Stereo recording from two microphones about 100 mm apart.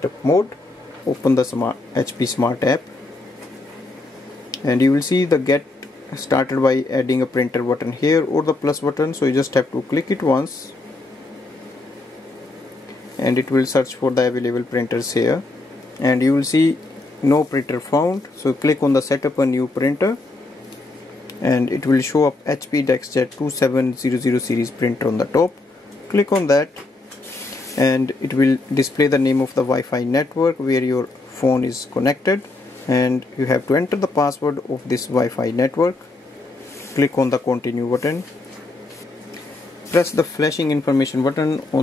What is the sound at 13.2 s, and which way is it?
Speech, 35° left (ahead or behind).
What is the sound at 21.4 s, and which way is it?
Speech, 30° left (ahead or behind).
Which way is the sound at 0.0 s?
30° left (ahead or behind).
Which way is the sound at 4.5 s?
35° left (ahead or behind).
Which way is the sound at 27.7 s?
35° left (ahead or behind).